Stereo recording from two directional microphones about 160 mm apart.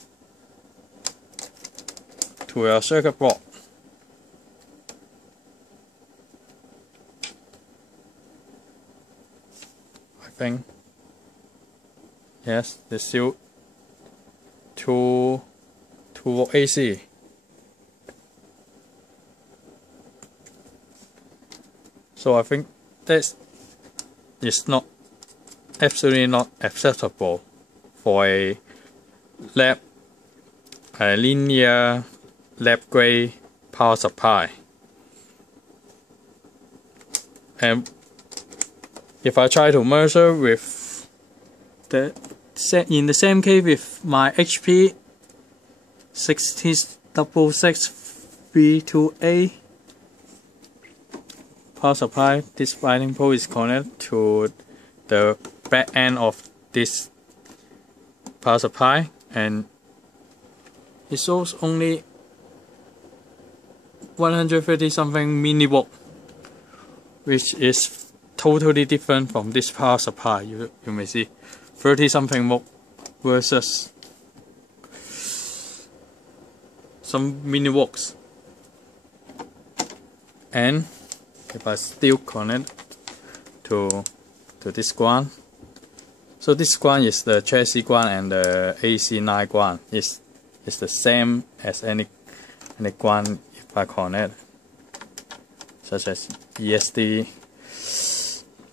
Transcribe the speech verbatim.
to our circuit block. I think, yes, this still two volt A C. So I think that is not absolutely not acceptable for a lab, a linear lab grade power supply. And if I try to measure with the in the same case with my H P sixty six six V two A power supply, this winding pole is connected to the back end of this power supply, and it shows only one hundred thirty something millivolt, which is totally different from this power supply. You, you may see thirty something volt versus some millivolts. And if I still connect to to this ground, so this ground is the chassis ground and the A C nine ground is is the same as any any ground if I connect, such as E S D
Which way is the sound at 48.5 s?
20° left (ahead or behind).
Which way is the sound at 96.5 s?
15° left (ahead or behind).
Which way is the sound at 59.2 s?
5° left (ahead or behind).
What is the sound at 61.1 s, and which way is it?
Speech, 5° right (ahead or behind).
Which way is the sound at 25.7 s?
5° left (ahead or behind).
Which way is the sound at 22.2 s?
5° left (ahead or behind).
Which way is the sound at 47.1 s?
15° left (ahead or behind).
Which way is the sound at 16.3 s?
Centre (ahead or behind).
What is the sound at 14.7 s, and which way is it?
Speech, 10° left (ahead or behind).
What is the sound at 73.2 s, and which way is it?
Speech, 20° left (ahead or behind).